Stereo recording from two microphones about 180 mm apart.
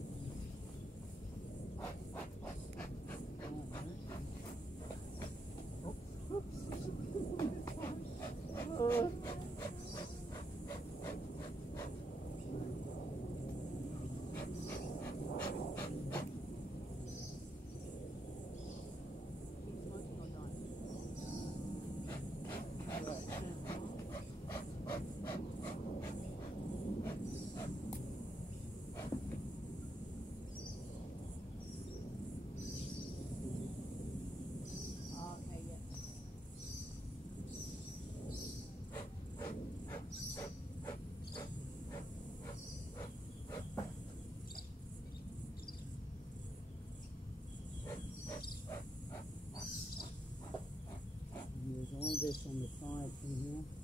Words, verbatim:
There's all this on the side from here.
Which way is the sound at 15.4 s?
60° left (ahead or behind).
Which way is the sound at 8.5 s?
15° left (ahead or behind).